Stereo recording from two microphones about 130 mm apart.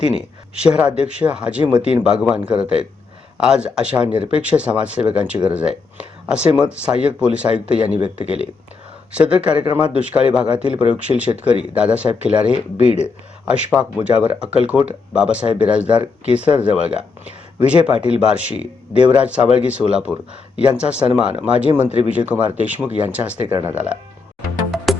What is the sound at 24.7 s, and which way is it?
Music, centre (ahead or behind).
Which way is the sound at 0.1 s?
5° right (ahead or behind).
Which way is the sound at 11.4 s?
10° right (ahead or behind).